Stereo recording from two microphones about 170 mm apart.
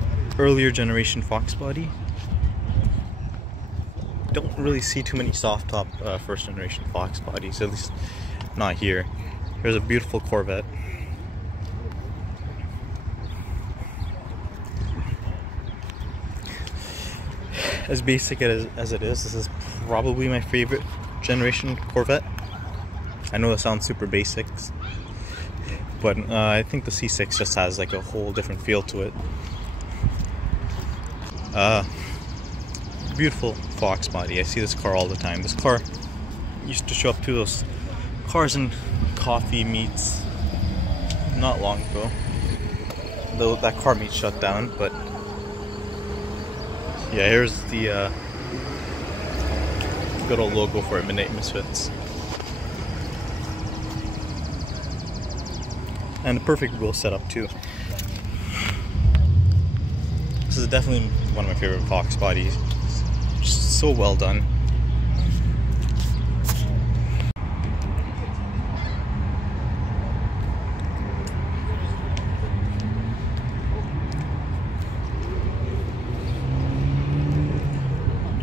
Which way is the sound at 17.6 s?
5° right (ahead or behind).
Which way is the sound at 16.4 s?
15° right (ahead or behind).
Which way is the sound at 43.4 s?
15° right (ahead or behind).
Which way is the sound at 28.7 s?
Centre (ahead or behind).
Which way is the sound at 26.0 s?
5° right (ahead or behind).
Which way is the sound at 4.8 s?
20° right (ahead or behind).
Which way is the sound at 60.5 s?
15° right (ahead or behind).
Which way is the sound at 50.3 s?
5° right (ahead or behind).